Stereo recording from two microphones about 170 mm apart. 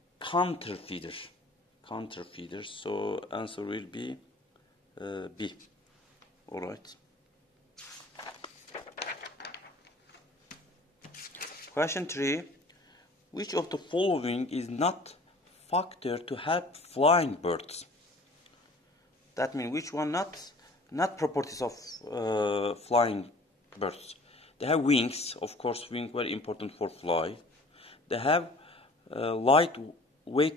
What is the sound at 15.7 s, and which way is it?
Speech, 35° left (ahead or behind).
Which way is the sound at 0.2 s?
30° left (ahead or behind).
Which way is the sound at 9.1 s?
75° left (ahead or behind).